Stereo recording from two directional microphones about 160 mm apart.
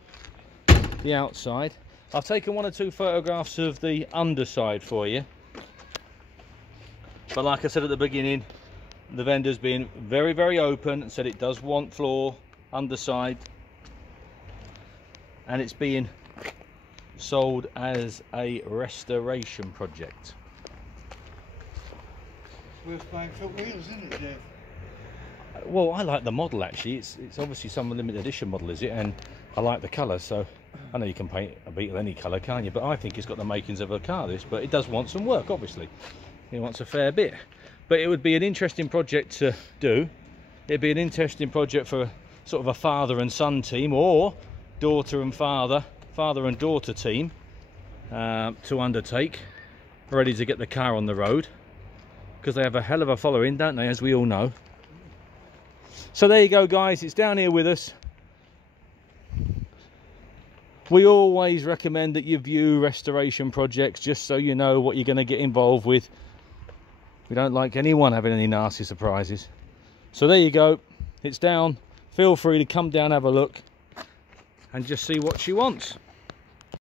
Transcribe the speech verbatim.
the outside. I've taken one or two photographs of the underside for you, but like I said at the beginning, the vendor's been very very open and said it does want floor underside, and it's being sold as a restoration project. It's worth buying front wheels, isn't it, Dave? Well, I like the model actually. It's it's obviously some limited edition model, is it? And I like the colour, so I know you can paint a Beetle any colour, can't you? But I think it's got the makings of a car, this, but it does want some work, obviously. It wants a fair bit. But it would be an interesting project to do. It'd be an interesting project for sort of a father and son team, or daughter and father, father and daughter team uh, to undertake, ready to get the car on the road, because they have a hell of a following, don't they, as we all know. So there you go, guys, it's down here with us. We always recommend that you view restoration projects just so you know what you're going to get involved with. We don't like anyone having any nasty surprises. So there you go, it's down. Feel free to come down, have a look, and just see what she wants.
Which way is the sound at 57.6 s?
25° left (ahead or behind).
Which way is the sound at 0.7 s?
35° left (ahead or behind).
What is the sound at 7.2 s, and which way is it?
Speech, centre (ahead or behind).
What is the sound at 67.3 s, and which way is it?
Speech, 20° left (ahead or behind).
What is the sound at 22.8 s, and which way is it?
Speech, 45° right (ahead or behind).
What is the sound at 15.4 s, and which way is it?
Speech, 5° left (ahead or behind).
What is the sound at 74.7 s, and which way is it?
Speech, 15° left (ahead or behind).